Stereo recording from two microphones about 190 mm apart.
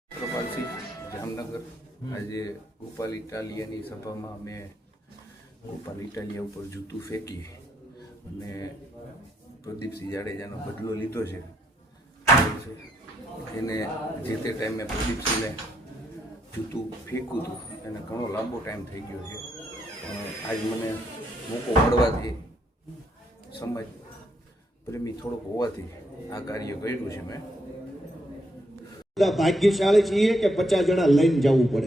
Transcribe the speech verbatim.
પ્રપાલસિંહ જામનગર. આજે ગોપાલ ઇટાલિયાની સભામાં અમે ગોપાલ ઇટાલિયા ઉપર જૂતું ફેંકી અને પ્રદીપસિંહ જાડેજાનો બદલો લીધો છે. એને જે તે ટાઈમે પ્રદીપસિંહને જૂતું ફેંક્યું હતું એને ઘણો લાંબો ટાઈમ થઈ ગયો છે. આજ મને મોકો મળવાથી સમાજ પ્રેમી થોડોક હોવાથી આ કાર્ય કર્યું છે. મેં ભાગ્યશાળી છીએ કે પચાસ જણા લઈને જવું પડે.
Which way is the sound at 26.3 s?
15° left (ahead or behind).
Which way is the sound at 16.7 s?
15° left (ahead or behind).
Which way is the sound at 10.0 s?
15° left (ahead or behind).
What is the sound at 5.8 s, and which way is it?
Speech, 15° left (ahead or behind).